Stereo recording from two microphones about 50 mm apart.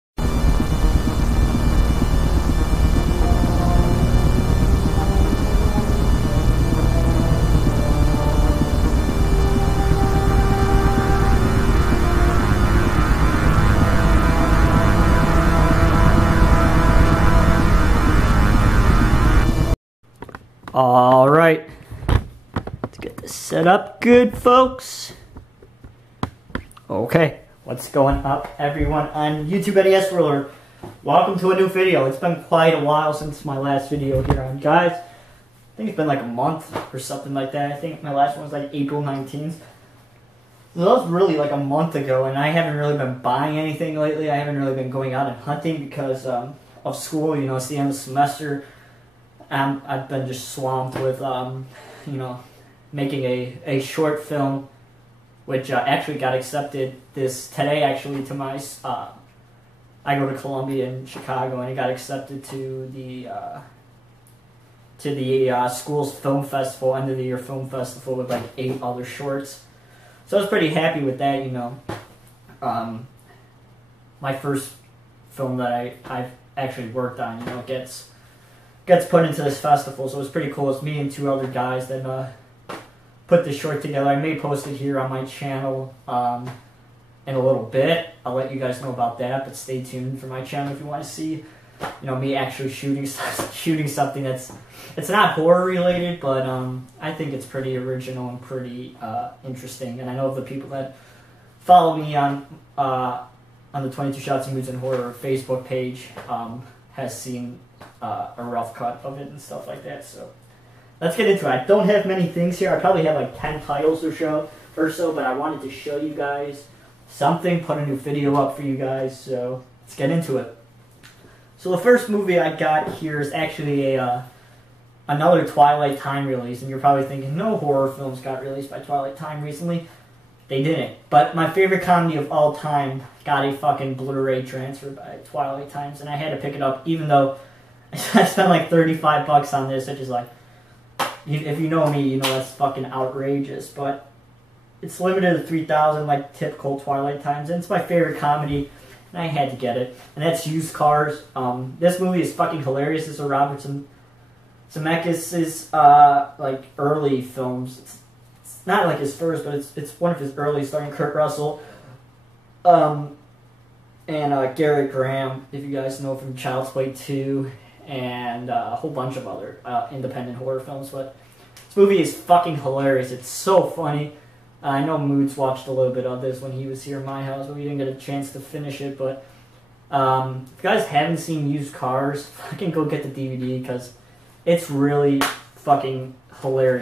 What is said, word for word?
All right, let's get this set up good, folks. Okay, what's going up, everyone on YouTube N E S World? Welcome to a new video. It's been quite a while since my last video here on guys. I think it's been like a month or something like that. I think my last one was like April nineteenth. So that was really like a month ago, and I haven't really been buying anything lately. I haven't really been going out and hunting because um, of school. You know, it's the end of the semester. Um, I've been just swamped with, um, you know, making a, a short film, which uh, actually got accepted this today, actually, to my, uh, I go to Columbia in Chicago, and it got accepted to the, uh, to the uh, school's film festival, end of the year film festival with like eight other shorts. So I was pretty happy with that, you know. Um, my first film that I, I've actually worked on, you know, gets... gets put into this festival, so it's pretty cool. It's me and two other guys that uh, put this short together. I may post it here on my channel um, in a little bit. I'll let you guys know about that, but stay tuned for my channel if you want to see, you know, me actually shooting shooting something that's it's not horror related, but um, I think it's pretty original and pretty uh, interesting. And I know the people that follow me on uh, on the twenty-two Shots of Moods and Horror Facebook page um, has seen Uh, a rough cut of it and stuff like that. So let's get into it. I don't have many things here. I probably have like ten titles or so, or so, but I wanted to show you guys something, put a new video up for you guys. So let's get into it. So the first movie I got here is actually a uh, another Twilight Time release, and you're probably thinking no horror films got released by Twilight Time recently. They didn't. But my favorite comedy of all time got a fucking Blu-ray transfer by Twilight Times, and I had to pick it up even though I spent like thirty-five bucks on this, which is like, if you know me, you know that's fucking outrageous, but it's limited to three thousand, like typical Twilight Times, and it's my favorite comedy, and I had to get it, and that's Used Cars. Um, this movie is fucking hilarious. This is Robert Zemeckis' uh, like, early films. It's, it's not like his first, but it's, it's one of his early, starring Kurt Russell, um, and uh, Garrett Graham, if you guys know from Child's Play two, and uh, a whole bunch of other uh, independent horror films. But this movie is fucking hilarious. It's so funny. Uh, I know Moods watched a little bit of this when he was here in my house, but we didn't get a chance to finish it. But um, if you guys haven't seen Used Cars, fucking go get the D V D, because it's really fucking hilarious.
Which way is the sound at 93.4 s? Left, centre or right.
Centre.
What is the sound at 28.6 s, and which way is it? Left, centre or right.
Speech, centre.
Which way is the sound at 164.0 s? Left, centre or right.
Centre.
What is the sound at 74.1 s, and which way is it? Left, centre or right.
Speech, centre.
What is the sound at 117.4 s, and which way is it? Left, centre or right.
Speech, centre.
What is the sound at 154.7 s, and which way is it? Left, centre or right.
Speech, centre.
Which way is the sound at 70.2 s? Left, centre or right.
Centre.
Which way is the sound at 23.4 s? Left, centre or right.
Centre.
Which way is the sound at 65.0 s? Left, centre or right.
Centre.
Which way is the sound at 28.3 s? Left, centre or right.
Left.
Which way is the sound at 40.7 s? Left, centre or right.
Centre.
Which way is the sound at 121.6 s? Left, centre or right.
Centre.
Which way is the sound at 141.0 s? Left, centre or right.
Centre.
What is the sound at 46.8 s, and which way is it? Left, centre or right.
Speech, centre.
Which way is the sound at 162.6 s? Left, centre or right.
Centre.